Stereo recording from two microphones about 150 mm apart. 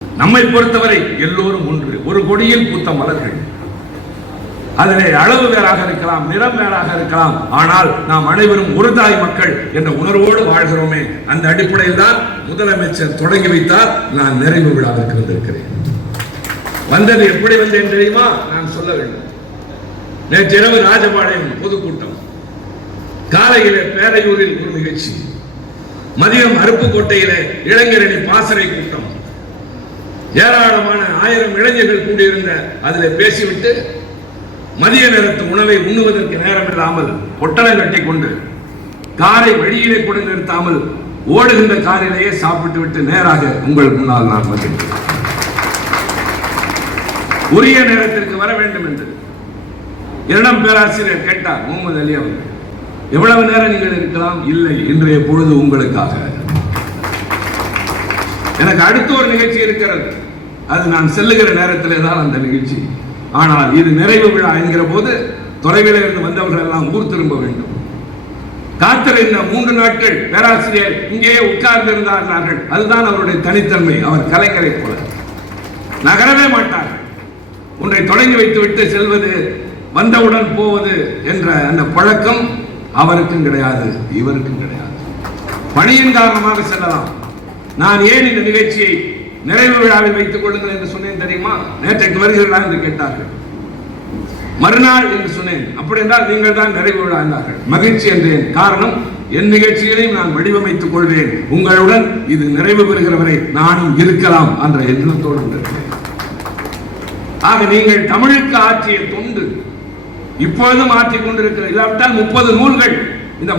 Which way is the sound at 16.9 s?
90° left.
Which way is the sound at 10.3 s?
90° left.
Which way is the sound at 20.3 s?
85° left.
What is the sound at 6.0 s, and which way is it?
A man's voice, 15° right (ahead or behind).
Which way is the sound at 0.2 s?
15° right (ahead or behind).